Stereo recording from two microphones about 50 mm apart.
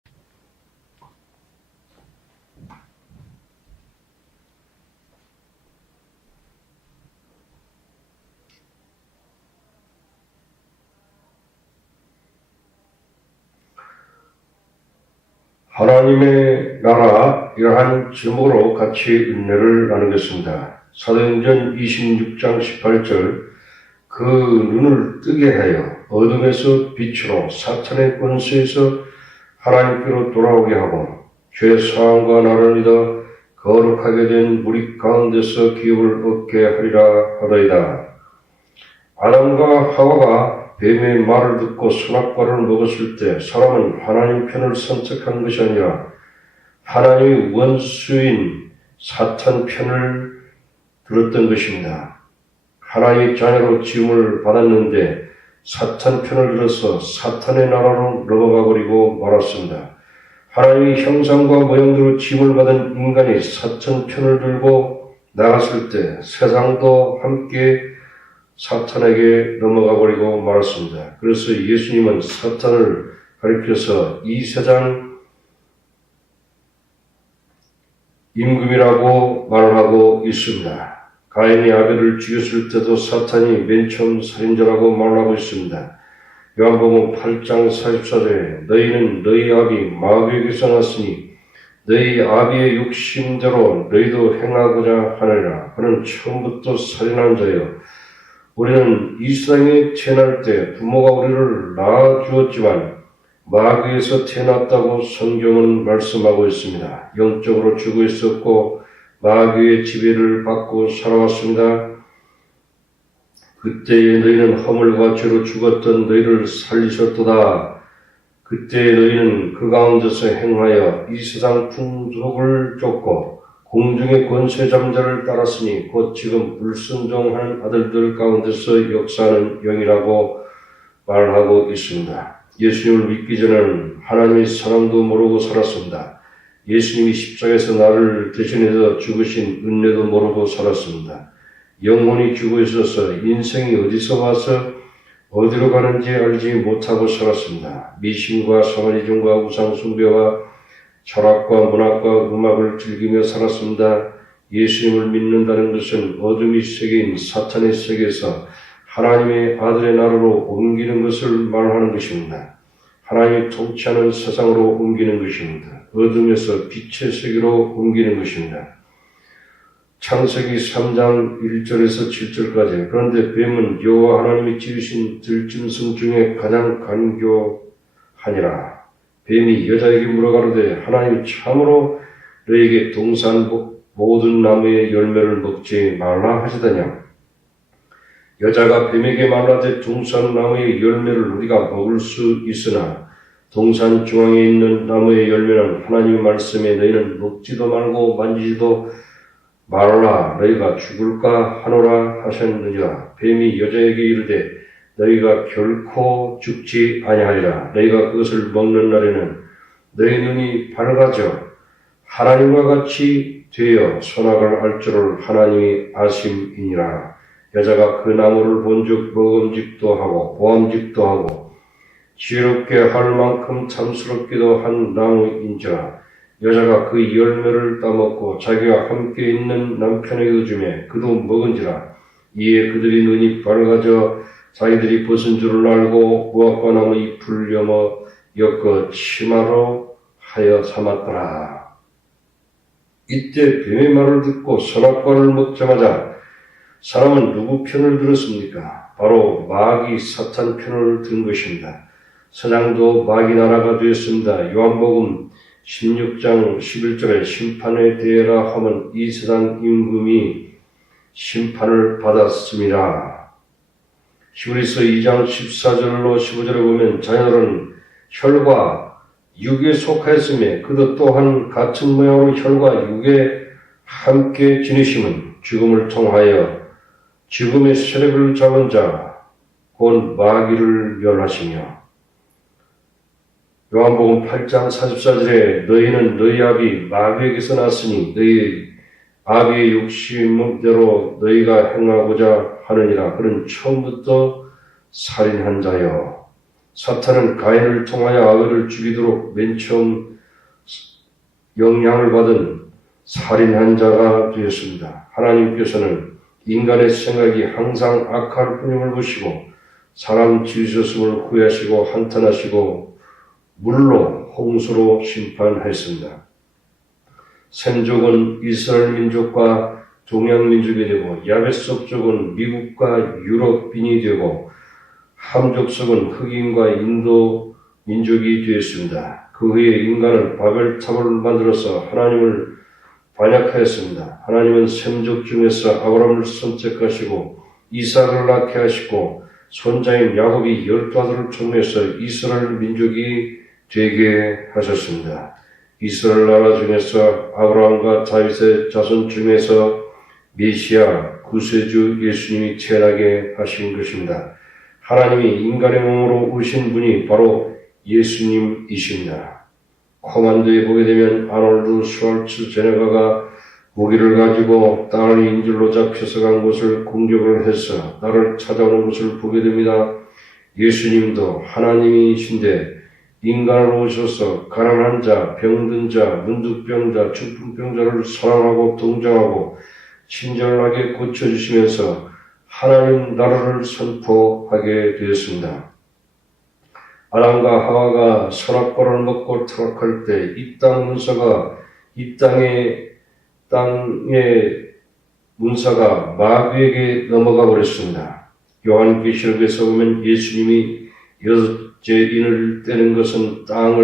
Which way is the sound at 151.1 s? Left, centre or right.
Centre.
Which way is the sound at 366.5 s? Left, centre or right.
Left.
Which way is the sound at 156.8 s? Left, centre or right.
Centre.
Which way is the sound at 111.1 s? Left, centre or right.
Centre.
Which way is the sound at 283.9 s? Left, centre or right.
Centre.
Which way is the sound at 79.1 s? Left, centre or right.
Centre.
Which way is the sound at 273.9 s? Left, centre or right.
Centre.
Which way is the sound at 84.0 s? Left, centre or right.
Left.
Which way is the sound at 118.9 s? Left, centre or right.
Centre.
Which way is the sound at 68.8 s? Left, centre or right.
Centre.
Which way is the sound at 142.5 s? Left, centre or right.
Centre.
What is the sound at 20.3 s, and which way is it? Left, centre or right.
Speech, centre.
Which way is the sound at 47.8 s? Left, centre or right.
Left.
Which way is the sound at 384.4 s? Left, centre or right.
Centre.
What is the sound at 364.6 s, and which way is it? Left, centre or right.
Speech, centre.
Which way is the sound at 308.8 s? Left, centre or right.
Centre.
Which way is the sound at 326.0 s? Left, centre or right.
Centre.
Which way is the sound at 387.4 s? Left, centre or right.
Centre.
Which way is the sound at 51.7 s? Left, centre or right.
Centre.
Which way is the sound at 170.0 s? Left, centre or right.
Centre.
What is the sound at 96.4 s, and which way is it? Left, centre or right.
A man's voice, centre.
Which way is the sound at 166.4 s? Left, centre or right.
Centre.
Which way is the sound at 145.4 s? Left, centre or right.
Left.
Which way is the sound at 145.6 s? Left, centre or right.
Centre.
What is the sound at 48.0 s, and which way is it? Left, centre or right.
Speech, centre.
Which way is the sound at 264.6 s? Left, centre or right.
Centre.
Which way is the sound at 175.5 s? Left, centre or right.
Left.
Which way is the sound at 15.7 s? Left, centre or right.
Centre.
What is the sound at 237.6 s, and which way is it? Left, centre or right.
A man's voice, centre.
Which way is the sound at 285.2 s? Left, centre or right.
Centre.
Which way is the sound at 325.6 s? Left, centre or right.
Centre.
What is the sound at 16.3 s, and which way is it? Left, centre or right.
Mantra, centre.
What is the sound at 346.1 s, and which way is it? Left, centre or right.
A man's voice, centre.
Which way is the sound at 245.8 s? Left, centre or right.
Centre.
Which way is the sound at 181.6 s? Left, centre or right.
Centre.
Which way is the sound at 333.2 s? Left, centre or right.
Centre.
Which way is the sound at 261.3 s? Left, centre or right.
Centre.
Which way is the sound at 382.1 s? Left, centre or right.
Centre.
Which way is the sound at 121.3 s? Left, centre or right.
Centre.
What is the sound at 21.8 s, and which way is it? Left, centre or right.
Speech, left.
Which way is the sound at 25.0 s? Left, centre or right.
Centre.